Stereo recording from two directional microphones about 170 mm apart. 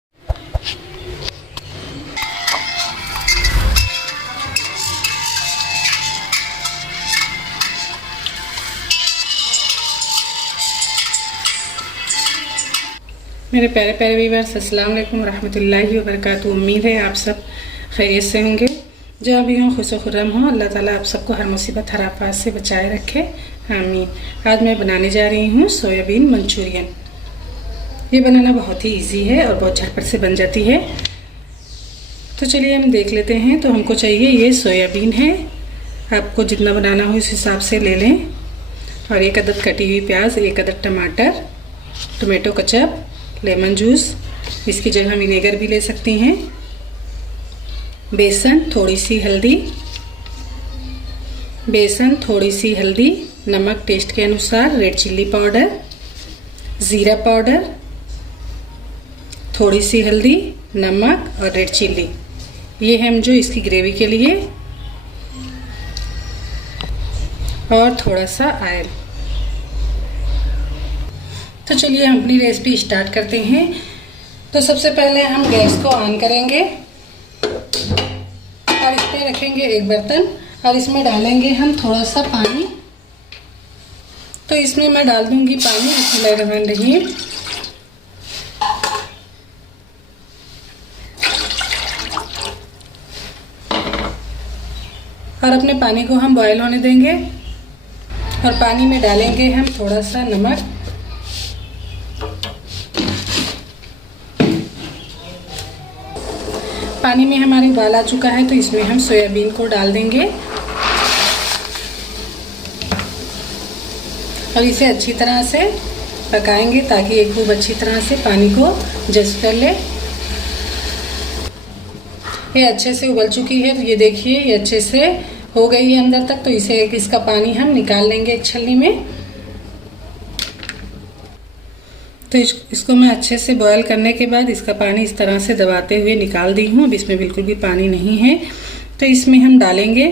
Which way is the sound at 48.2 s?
90° right.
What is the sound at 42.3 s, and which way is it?
A woman's voice, 90° right.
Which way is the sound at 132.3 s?
90° right.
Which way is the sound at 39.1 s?
90° right.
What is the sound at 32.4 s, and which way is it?
A woman's voice, 90° right.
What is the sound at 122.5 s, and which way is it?
A woman's voice, 70° right (ahead or behind).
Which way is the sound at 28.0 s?
85° right.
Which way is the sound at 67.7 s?
90° right.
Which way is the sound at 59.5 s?
90° right.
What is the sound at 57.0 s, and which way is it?
A woman's voice, 90° right.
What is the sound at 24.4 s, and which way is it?
A woman's voice, 90° right.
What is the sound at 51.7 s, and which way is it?
A woman's voice, 90° right.